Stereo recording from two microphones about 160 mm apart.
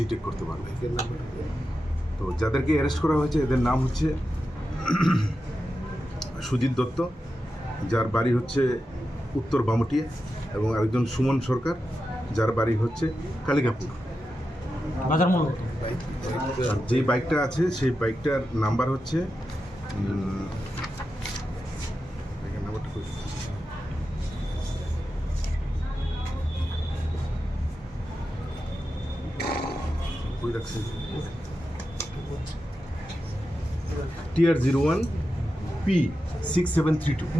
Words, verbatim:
Detect করতে পারবে। তো যাদেরকে অ্যারেস্ট করা হয়েছে এদের নাম হচ্ছে সুজিত দত্ত, যার বাড়ি হচ্ছে উত্তর বামুটিয়া, এবং আরেকজন সুমন সরকার, যার বাড়ি হচ্ছে কালিকাপুর। আর যে বাইকটা আছে সেই বাইকটার নাম্বার হচ্ছে টি আর zero one P six seven three two.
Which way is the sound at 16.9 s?
5° left (ahead or behind).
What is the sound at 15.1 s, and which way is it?
A man's voice, 60° left (ahead or behind).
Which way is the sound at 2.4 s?
5° left (ahead or behind).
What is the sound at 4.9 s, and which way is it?
Speech, 5° left (ahead or behind).